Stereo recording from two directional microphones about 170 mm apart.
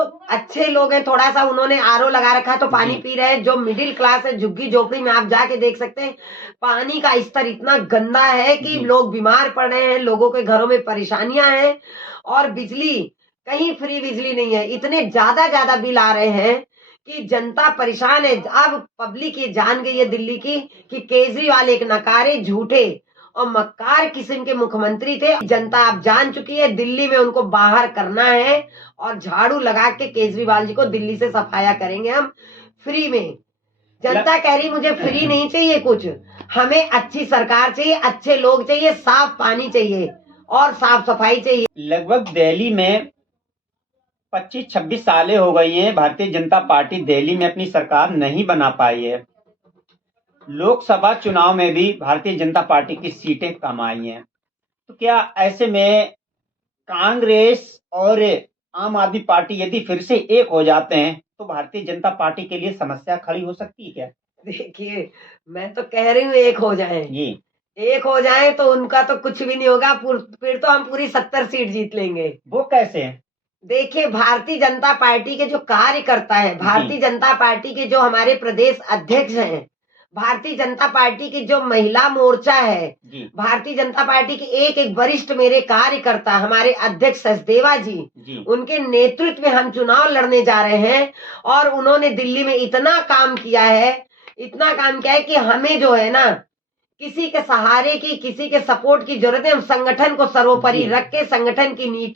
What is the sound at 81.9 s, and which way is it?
A woman's voice, 15° left (ahead or behind).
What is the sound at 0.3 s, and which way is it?
A woman's voice, 15° left (ahead or behind).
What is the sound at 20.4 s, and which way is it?
A woman's voice, 15° left (ahead or behind).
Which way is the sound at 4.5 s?
15° left (ahead or behind).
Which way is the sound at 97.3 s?
15° left (ahead or behind).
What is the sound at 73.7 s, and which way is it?
A woman's voice, 15° left (ahead or behind).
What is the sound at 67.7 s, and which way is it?
A woman's voice, 15° left (ahead or behind).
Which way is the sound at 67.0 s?
10° right (ahead or behind).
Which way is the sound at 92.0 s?
15° left (ahead or behind).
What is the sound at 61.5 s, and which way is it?
Speech, 10° right (ahead or behind).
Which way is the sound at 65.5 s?
15° left (ahead or behind).